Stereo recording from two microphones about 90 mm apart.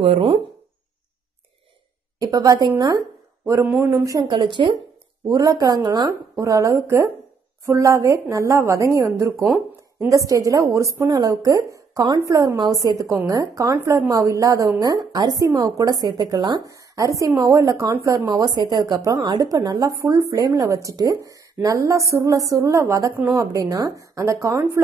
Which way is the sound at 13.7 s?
30° right (ahead or behind).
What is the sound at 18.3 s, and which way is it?
A woman's voice, 50° right (ahead or behind).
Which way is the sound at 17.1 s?
35° right (ahead or behind).